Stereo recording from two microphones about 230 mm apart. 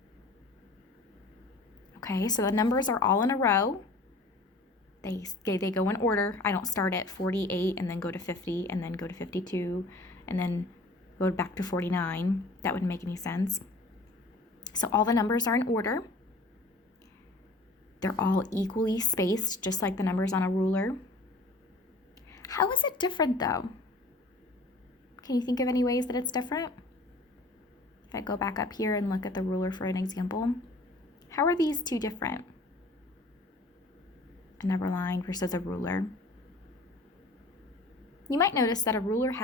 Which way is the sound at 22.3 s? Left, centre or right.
Centre.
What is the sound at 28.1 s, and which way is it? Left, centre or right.
Speech, centre.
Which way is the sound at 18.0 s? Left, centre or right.
Centre.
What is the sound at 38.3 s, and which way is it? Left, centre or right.
Speech, centre.